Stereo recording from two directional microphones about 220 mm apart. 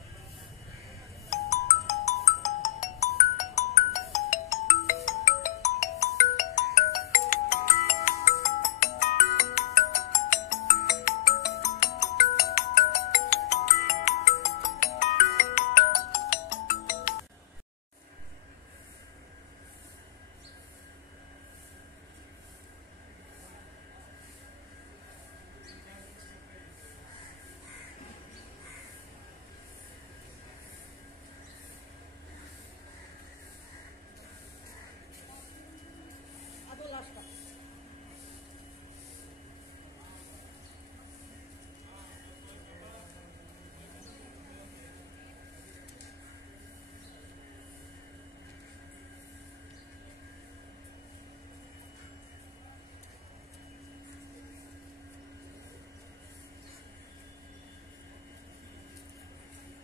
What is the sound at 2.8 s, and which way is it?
Music, 35° left (ahead or behind).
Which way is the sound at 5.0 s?
35° left (ahead or behind).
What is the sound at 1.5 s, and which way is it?
Ringtone, 35° left (ahead or behind).